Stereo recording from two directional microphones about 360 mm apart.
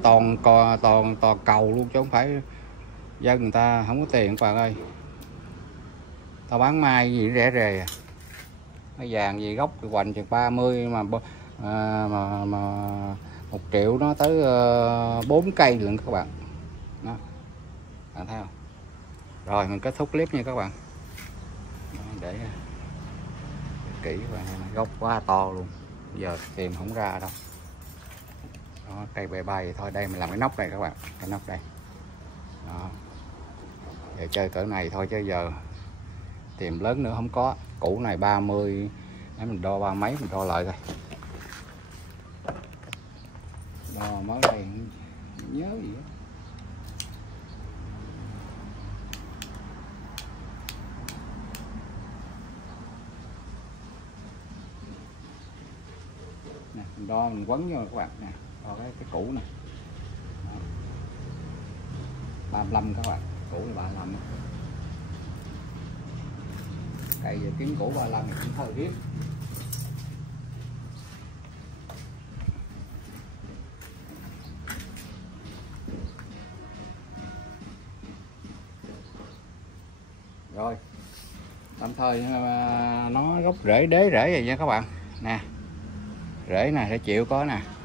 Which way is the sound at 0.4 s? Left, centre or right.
Right.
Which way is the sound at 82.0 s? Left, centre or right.
Left.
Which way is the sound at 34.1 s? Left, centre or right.
Centre.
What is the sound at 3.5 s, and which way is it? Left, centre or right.
Speech, right.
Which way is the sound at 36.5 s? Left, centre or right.
Centre.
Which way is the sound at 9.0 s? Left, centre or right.
Centre.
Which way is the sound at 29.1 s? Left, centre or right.
Centre.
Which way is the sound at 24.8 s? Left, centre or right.
Centre.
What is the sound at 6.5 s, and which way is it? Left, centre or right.
Speech, centre.